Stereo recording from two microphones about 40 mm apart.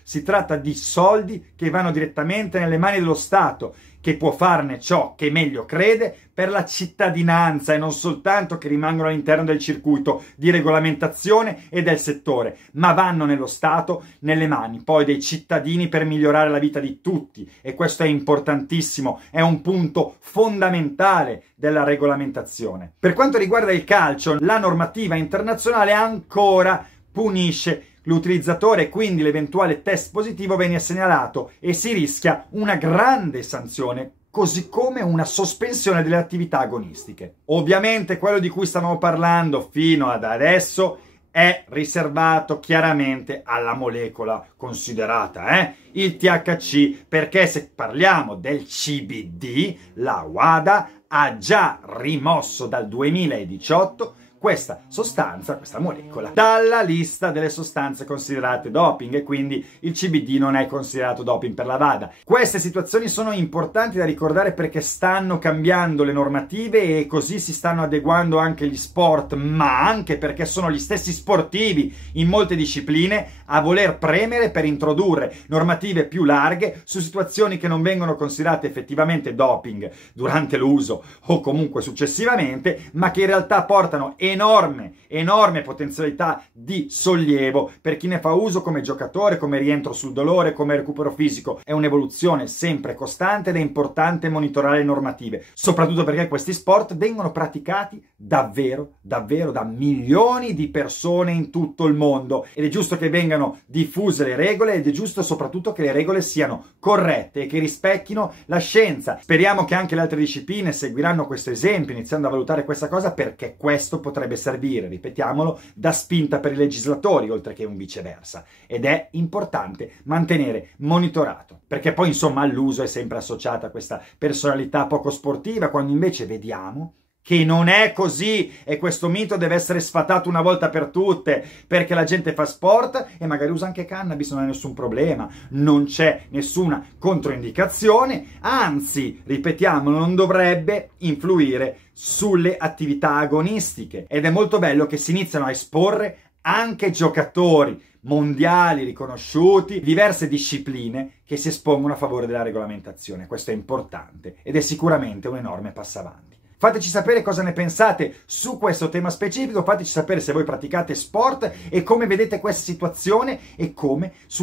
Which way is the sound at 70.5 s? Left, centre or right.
Left.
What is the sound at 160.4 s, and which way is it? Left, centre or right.
Speech, left.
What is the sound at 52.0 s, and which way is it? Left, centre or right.
Speech, left.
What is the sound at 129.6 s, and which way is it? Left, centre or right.
Speech, left.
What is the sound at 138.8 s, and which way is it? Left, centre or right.
Speech, left.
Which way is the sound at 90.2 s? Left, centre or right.
Left.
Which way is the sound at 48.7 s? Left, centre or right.
Centre.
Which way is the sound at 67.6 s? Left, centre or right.
Left.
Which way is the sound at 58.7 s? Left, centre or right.
Left.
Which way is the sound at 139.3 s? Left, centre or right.
Left.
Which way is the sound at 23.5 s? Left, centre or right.
Left.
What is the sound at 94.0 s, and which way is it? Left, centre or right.
Speech, left.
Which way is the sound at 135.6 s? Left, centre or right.
Left.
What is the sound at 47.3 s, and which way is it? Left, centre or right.
Speech, left.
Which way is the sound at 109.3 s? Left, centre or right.
Left.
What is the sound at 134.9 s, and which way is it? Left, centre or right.
Speech, left.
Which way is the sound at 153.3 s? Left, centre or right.
Left.